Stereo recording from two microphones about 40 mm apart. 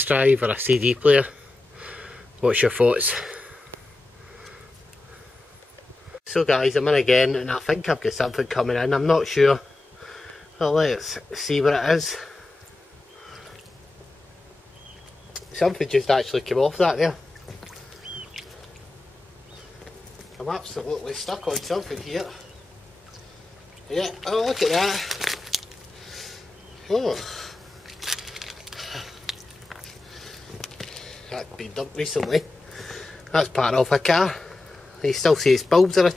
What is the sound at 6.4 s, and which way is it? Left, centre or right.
Speech, centre.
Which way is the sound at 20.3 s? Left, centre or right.
Centre.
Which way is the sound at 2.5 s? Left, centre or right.
Right.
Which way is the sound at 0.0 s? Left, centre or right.
Right.